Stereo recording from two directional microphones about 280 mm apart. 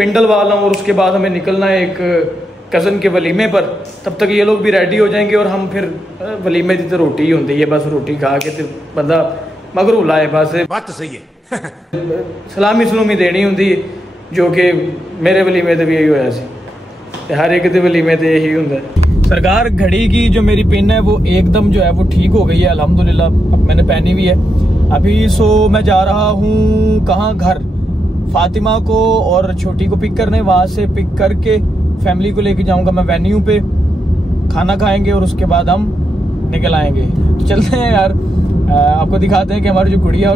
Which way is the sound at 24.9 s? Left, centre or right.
Centre.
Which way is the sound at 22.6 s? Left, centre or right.
Centre.